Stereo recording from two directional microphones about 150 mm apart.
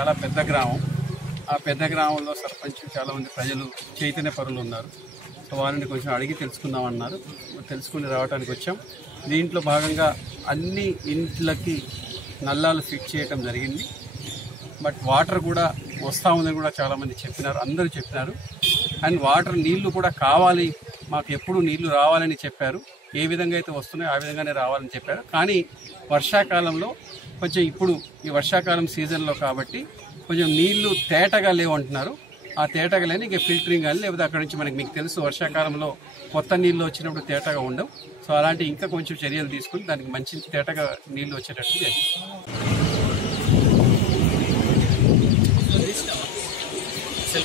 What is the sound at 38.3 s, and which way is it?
Speech, centre (ahead or behind).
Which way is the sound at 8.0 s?
15° right (ahead or behind).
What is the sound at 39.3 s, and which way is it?
Speech, 20° right (ahead or behind).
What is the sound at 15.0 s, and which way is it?
Speech, 5° right (ahead or behind).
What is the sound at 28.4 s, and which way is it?
Speech, 25° right (ahead or behind).